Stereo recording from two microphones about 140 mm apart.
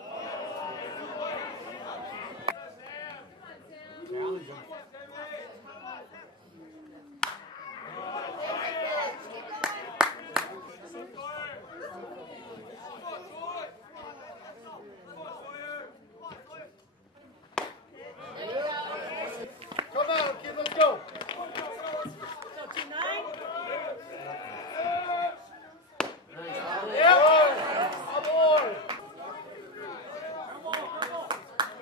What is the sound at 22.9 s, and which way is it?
Run, 35° right (ahead or behind).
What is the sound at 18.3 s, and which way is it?
Chatter, 30° right (ahead or behind).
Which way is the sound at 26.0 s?
5° left (ahead or behind).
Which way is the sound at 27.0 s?
35° left (ahead or behind).